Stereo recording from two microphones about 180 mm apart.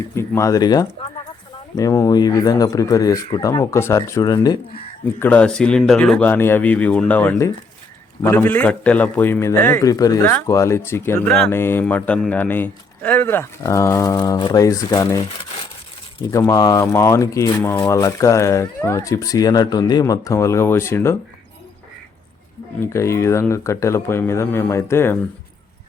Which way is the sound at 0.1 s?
15° left (ahead or behind).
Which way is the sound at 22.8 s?
15° left (ahead or behind).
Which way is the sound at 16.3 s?
20° left (ahead or behind).